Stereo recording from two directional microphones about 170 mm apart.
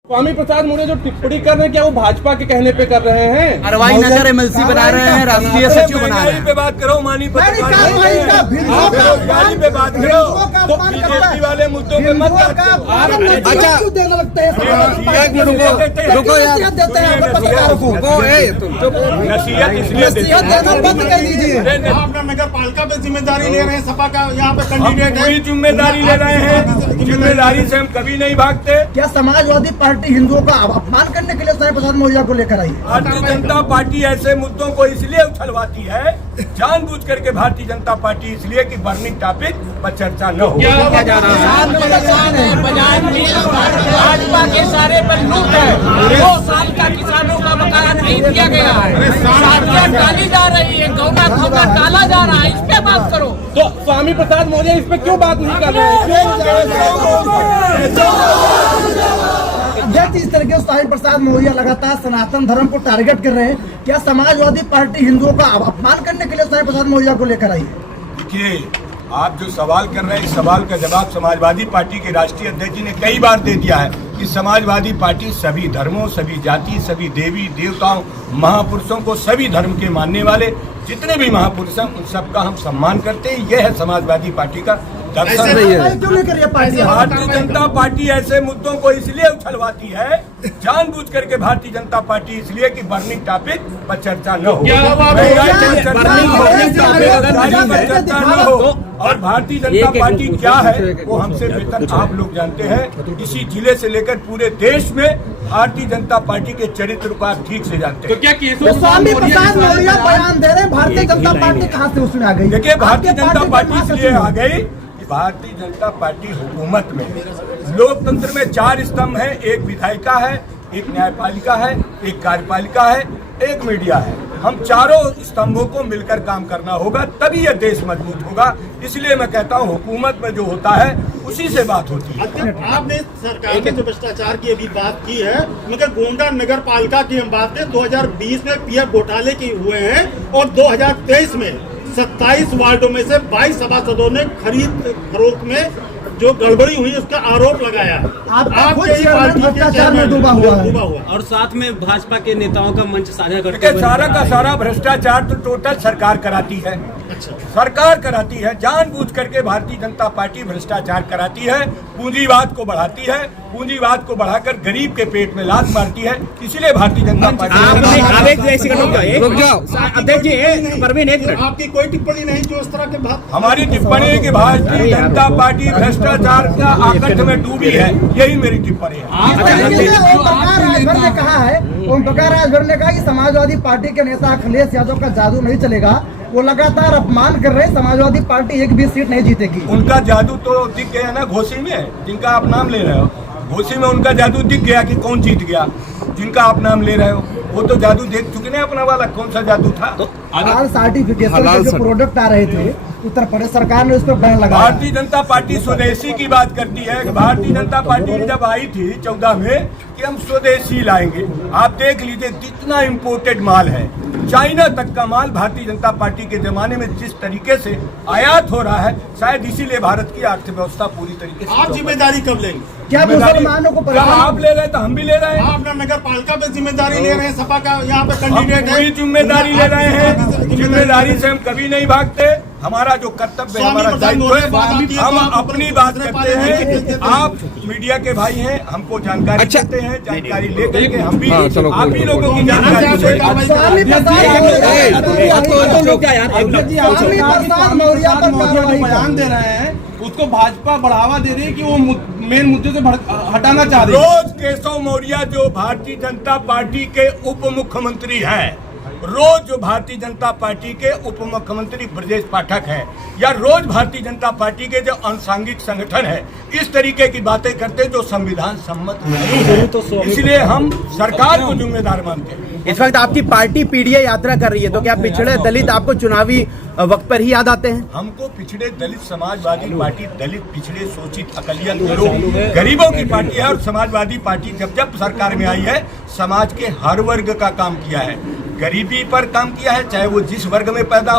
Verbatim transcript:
स्वामी प्रसाद मौर्य जो टिप्पणी कर रहे हैं, क्या वो भाजपा के कहने पे कर रहे हैं? कार्रवाई न कर एमएलसी बना रहे हैं, राष्ट्रीय सचिव बना रहे हैं। पे बात करो, मानी पत्रकार पे बात करो, तो बीजेपी वाले मुद्दों पे मत बात करो। अच्छा एक मिनट रुको रुको यार, नसीहत इसलिए बंद कर दीजिए। आप नगर पालिका पे जिम्मेदारी ले रहे हैं, सपा का यहाँ पे कैंडिडेट है, जिम्मेदारी ले रहे हैं। जिम्मेदारी से हम कभी नहीं भागते। क्या समाजवादी पार्टी हिंदुओं का अपमान करने के लिए स्वामी प्रसाद मौर्य को लेकर आई? भारतीय जनता पार्टी ऐसे मुद्दों को इसलिए उछलवाती है जानबूझ करके, भारतीय जनता पार्टी इसलिए कि बर्निंग टॉपिक पर चर्चा न हो। क्या जा रहा है? भाजपा के सारे पर लूट है। दो साल का किसानों का बकाया नहीं दिया गया है, शादियां टाली जा रही है, गौना धोखा टाला जा रहा है, इस पे बात करो। तो स्वामी प्रसाद मौर्य इस पे क्यों बात नहीं कर रहे हैं? जिस तरह के स्वामी प्रसाद मौर्य लगातार सनातन धर्म को टारगेट कर रहे हैं, क्या समाजवादी पार्टी हिंदुओं का अपमान करने के लिए स्वामी प्रसाद मौर्य को लेकर आई है? देखिए, आप जो सवाल कर रहे हैं, इस सवाल का जवाब समाजवादी पार्टी के राष्ट्रीय अध्यक्ष जी ने कई बार दे दिया है कि समाजवादी पार्टी सभी धर्मों, सभी जाति, सभी देवी देवताओं, महापुरुषों को, सभी धर्म के मानने वाले जितने भी महापुरुष हैं उन सबका हम सम्मान करते हैं। यह है समाजवादी पार्टी का दर्शन। भारतीय जनता पार्टी ऐसे मुद्दों को इसलिए उछलवाती है जानबूझ करके, भारतीय जनता पार्टी इसलिए कि बर्निंग टॉपिक पर चर्चा न हो, चर्चा न हो। और भारतीय जनता पार्टी क्या है वो हमसे बेहतर आप लोग जानते हैं। इसी जिले से लेकर पूरे देश में भारतीय जनता पार्टी के चरित्र को आप ठीक से जानते हैं। तो क्या स्वामी प्रसाद मौर्य बयान दे रहे हैं, भारतीय जनता पार्टी कहाँ से उसमें आ गई? देखिए, भारतीय जनता पार्टी इसलिए आ गई, भारतीय जनता पार्टी हुकूमत में, लोकतंत्र में चार स्तंभ है, एक विधायिका है, एक न्यायपालिका है, एक कार्यपालिका है, एक मीडिया है। हम चारों स्तंभों को मिलकर काम करना होगा, तभी यह देश मजबूत होगा। इसलिए मैं कहता हूँ हुकूमत में जो होता है उसी से बात होती है। आपने सरकार के जो भ्रष्टाचार की अभी बात की है, मगर गोंडा नगर पालिका की हम बात करें, दो हजार बीस में पीएफ घोटाले के हुए हैं और दो हजार तेईस में सत्ताईस वार्डों में से बाईस सभासदों ने खरीद फरोख्त में जो गड़बड़ी हुई उसका आरोप लगाया। आप भ्रष्टाचार में डूबा हुआ है और साथ में भाजपा के नेताओं का मंच साझा करते हैं। सारा का सारा भ्रष्टाचार तो टोटल सरकार कराती है। अच्छा, सरकार कराती है, जानबूझ करके भारतीय जनता पार्टी भ्रष्टाचार कराती है, पूंजीवाद को बढ़ाती है, पूंजीवाद को बढ़ाकर गरीब के पेट में लात मारती है। इसलिए भारतीय जनता पार्टी आपकी कोई टिप्पणी नहीं जो इस तरह के बात? हमारी टिप्पणी है कि भारतीय जनता पार्टी भ्रष्टाचार का आकट में डूबी है, यही मेरी टिप्पणी है। राजभर ने कहा है, ओम प्रकाश राजभर ने कहा कि समाजवादी पार्टी के नेता अखिलेश यादव का जादू नहीं चलेगा, वो लगातार अपमान कर रहे हैं, समाजवादी पार्टी एक भी सीट नहीं जीतेगी। उनका जादू तो दिख गया ना घोसी में, जिनका आप नाम ले रहे हो, घोसी में उनका जादू दिख गया कि कौन जीत गया, जिनका आप नाम ले रहे हो वो तो जादू देख चुके ना अपना वाला, कौन सा जादू था? तो हलाल सर्टिफिकेशन के जो प्रोडक्ट आ रहे थे उत्तर प्रदेश सरकार ने उस पर बैन लगाया। भारतीय जनता पार्टी स्वदेशी की बात करती है। भारतीय जनता पार्टी जब आई थी चौदह में कि हम स्वदेशी लाएंगे, आप देख लीजिए जितना इम्पोर्टेड माल है, चाइना तक का माल भारतीय जनता पार्टी के जमाने में जिस तरीके से आयात हो रहा है, शायद इसीलिए भारत की अर्थव्यवस्था पूरी तरीके से। आप जिम्मेदारी कब लेंगे? क्या मुसलमानों को आप ले रहे हैं तो हम भी ले रहे हैं। आप नगर पालिका पे जिम्मेदारी ले रहे हैं, सपा का यहाँ पे कैंडिडेट है, जिम्मेदारी ले रहे हैं। जिम्मेदारी से हम कभी नहीं भागते, हमारा जो कर्तव्य है, हमारा दायित्व है, हम अपनी बात करते हैं। आप मीडिया के भाई हैं, हमको जानकारी देते हैं, जानकारी लेकर के हम भी आप ही लोगों की जानकारी बयान दे रहे हैं, उसको भाजपा बढ़ावा दे रही है कि वो मेन मुद्दे से हटाना चाह रही है। रोज केशव मौर्य जो भारतीय जनता पार्टी के उप मुख्यमंत्री हैं, रोज जो भारतीय जनता पार्टी के उप मुख्यमंत्री ब्रजेश पाठक हैं, या रोज भारतीय जनता पार्टी के जो अनुसांगिक संगठन है, इस तरीके की बातें करते जो संविधान सम्मत नहीं है। इसलिए हम सरकार को जिम्मेदार मानते हैं। इस वक्त आपकी पार्टी पीडीए यात्रा कर रही है, तो क्या पिछड़े दलित आपको चुनावी वक्त पर ही याद आते हैं? हमको पिछड़े दलित, समाजवादी पार्टी दलित, पिछड़े, शोषित, अकलियत लोग, गरीबों की पार्टी है। और समाजवादी पार्टी जब जब सरकार में आई है, समाज के हर वर्ग का काम किया है, गरीबी पर काम किया है, चाहे वो जिस वर्ग में पैदा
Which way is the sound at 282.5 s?
5° left (ahead or behind).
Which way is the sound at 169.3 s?
50° left (ahead or behind).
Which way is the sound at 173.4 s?
5° left (ahead or behind).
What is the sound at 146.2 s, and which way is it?
A man's voice, 50° left (ahead or behind).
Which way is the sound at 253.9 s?
Centre (ahead or behind).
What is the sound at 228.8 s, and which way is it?
A man's voice, 10° left (ahead or behind).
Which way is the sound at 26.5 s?
50° left (ahead or behind).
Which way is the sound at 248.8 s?
45° right (ahead or behind).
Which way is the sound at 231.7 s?
5° left (ahead or behind).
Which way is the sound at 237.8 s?
Centre (ahead or behind).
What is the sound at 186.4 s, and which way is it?
Speech, 65° left (ahead or behind).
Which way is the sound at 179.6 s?
90° left.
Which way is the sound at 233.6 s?
50° left (ahead or behind).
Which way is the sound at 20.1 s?
90° left.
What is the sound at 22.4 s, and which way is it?
A man's voice, 50° left (ahead or behind).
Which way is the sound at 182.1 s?
80° left.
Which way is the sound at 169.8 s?
90° left.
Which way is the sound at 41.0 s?
90° left.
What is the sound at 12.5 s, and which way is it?
A man's voice, 75° left (ahead or behind).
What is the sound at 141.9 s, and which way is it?
A man's voice, 50° left (ahead or behind).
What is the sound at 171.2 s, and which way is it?
A man's voice, 55° left (ahead or behind).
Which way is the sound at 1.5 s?
40° right (ahead or behind).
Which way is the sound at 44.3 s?
25° left (ahead or behind).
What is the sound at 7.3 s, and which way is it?
A man's voice, 70° left (ahead or behind).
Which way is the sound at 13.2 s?
50° left (ahead or behind).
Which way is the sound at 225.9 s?
50° left (ahead or behind).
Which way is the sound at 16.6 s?
75° left (ahead or behind).